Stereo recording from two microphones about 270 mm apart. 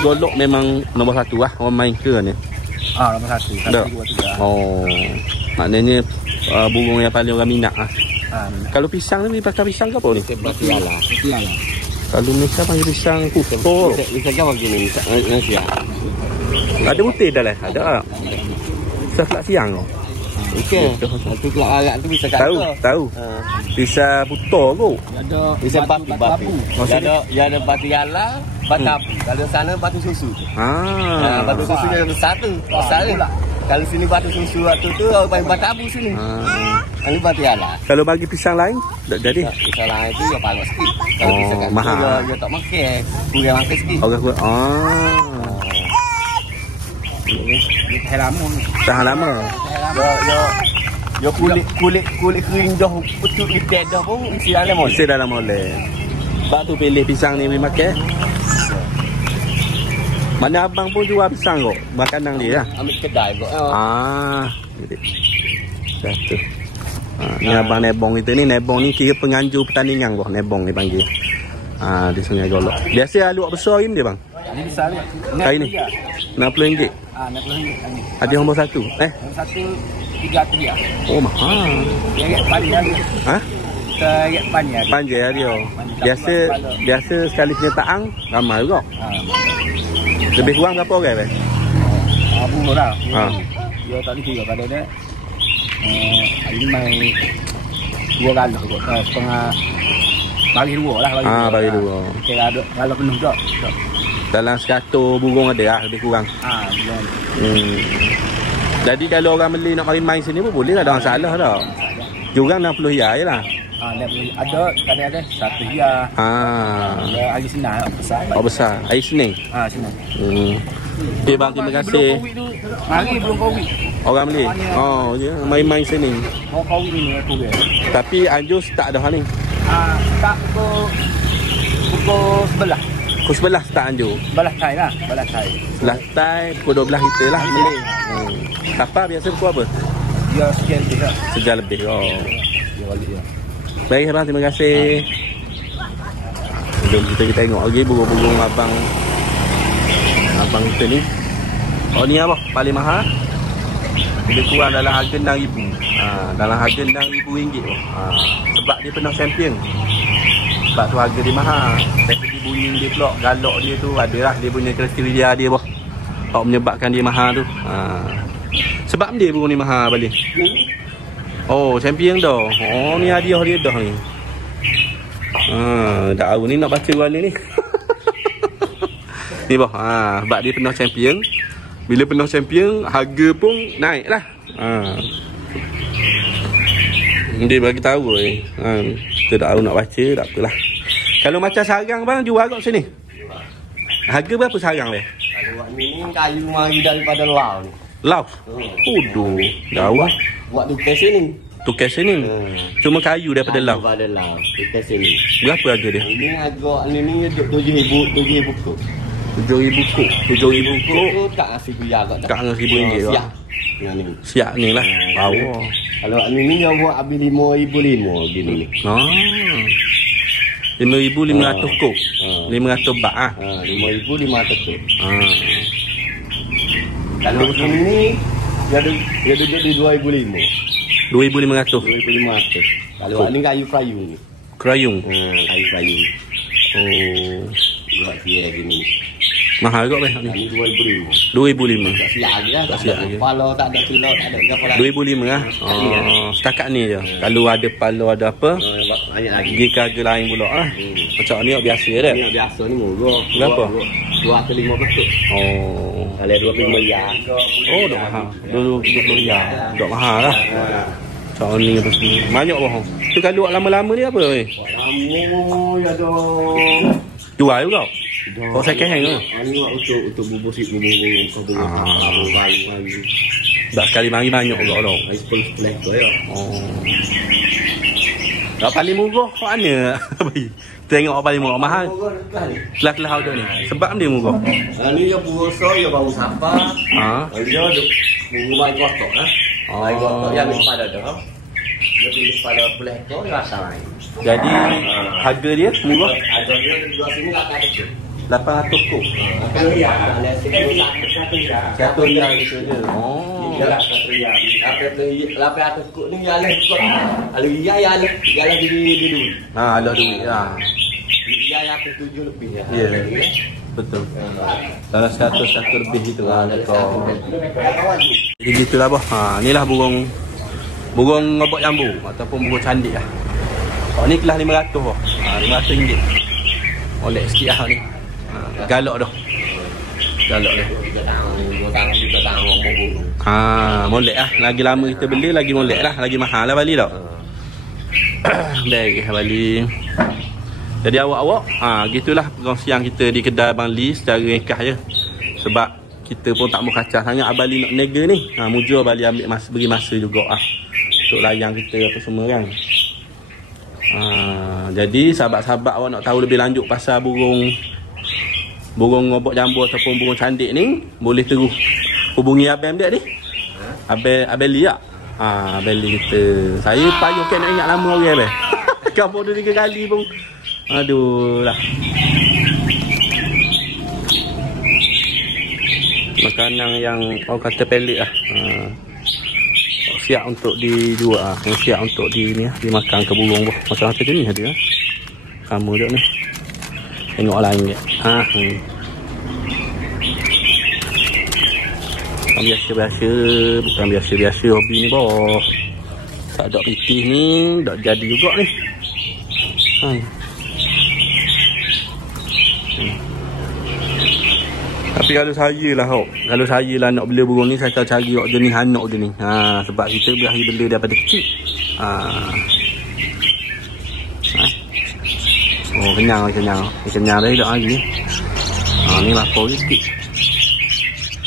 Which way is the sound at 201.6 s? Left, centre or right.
Centre.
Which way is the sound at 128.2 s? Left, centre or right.
Centre.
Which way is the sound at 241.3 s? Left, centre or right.
Centre.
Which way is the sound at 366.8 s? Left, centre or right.
Centre.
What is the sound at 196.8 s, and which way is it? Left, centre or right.
Speech, centre.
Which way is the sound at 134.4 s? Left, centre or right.
Centre.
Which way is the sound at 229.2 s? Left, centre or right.
Left.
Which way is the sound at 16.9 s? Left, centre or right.
Centre.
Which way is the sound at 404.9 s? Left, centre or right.
Centre.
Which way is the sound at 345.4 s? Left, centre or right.
Centre.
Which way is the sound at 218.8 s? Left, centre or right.
Centre.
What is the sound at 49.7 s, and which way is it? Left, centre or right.
Speech, centre.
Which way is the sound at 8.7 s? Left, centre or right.
Centre.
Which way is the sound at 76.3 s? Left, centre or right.
Centre.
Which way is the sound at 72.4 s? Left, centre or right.
Left.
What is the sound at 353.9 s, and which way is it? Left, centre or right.
Speech, left.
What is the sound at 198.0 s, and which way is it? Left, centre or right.
Speech, centre.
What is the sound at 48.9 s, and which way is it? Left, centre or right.
Speech, centre.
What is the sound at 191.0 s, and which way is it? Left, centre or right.
Speech, centre.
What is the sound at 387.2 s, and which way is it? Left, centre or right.
Speech, centre.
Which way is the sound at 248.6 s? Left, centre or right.
Left.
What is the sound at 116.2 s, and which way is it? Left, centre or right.
Speech, centre.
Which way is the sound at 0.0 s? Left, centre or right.
Centre.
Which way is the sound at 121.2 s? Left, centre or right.
Centre.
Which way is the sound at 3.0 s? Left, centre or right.
Centre.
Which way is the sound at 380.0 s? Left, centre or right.
Centre.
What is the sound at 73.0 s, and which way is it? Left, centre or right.
Speech, centre.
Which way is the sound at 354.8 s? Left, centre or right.
Centre.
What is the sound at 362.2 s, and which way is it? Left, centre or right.
A man's voice, centre.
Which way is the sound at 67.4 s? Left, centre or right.
Centre.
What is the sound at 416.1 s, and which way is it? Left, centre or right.
A man's voice, centre.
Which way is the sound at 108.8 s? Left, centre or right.
Centre.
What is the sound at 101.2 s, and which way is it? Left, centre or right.
Speech, centre.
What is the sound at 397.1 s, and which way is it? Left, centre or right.
Speech, centre.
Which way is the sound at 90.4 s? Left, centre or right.
Centre.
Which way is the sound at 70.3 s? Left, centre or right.
Centre.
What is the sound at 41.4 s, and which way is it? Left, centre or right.
Speech, centre.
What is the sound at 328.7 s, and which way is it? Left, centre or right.
Speech, centre.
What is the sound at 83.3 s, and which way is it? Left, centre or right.
Speech, centre.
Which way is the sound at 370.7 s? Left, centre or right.
Centre.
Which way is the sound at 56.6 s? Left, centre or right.
Centre.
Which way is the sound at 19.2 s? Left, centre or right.
Centre.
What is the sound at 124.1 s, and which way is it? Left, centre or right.
Speech, centre.